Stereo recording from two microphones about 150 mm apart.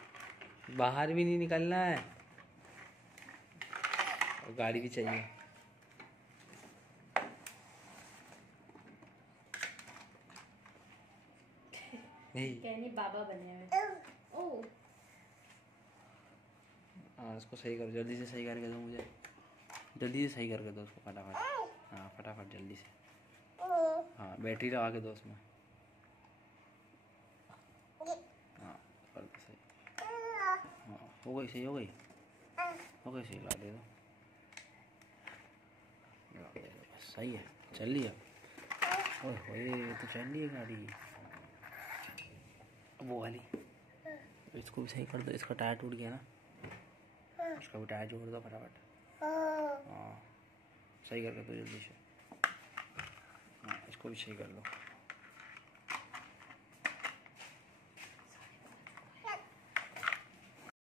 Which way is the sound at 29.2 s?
15° left (ahead or behind).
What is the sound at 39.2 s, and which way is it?
Speech, 20° right (ahead or behind).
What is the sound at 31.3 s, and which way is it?
Speech, 10° left (ahead or behind).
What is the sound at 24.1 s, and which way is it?
Speech, 15° left (ahead or behind).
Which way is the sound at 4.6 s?
10° left (ahead or behind).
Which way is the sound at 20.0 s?
20° left (ahead or behind).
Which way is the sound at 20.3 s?
20° left (ahead or behind).